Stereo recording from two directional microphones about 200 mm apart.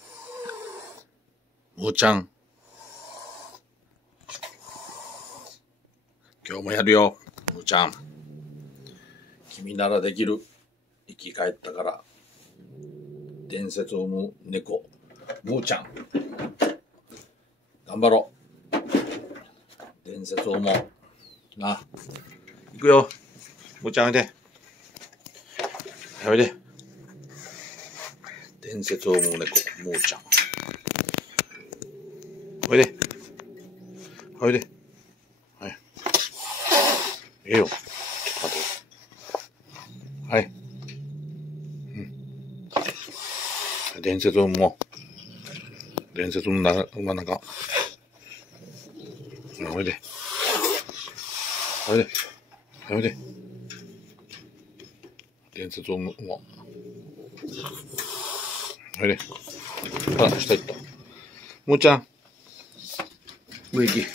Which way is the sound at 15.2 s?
55° left (ahead or behind).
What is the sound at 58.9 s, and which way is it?
Speech, 10° left (ahead or behind).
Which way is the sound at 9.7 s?
30° left (ahead or behind).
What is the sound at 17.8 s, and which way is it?
Speech, 30° left (ahead or behind).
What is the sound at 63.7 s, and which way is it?
Speech, 10° right (ahead or behind).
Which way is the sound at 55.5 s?
15° left (ahead or behind).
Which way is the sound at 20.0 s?
35° left (ahead or behind).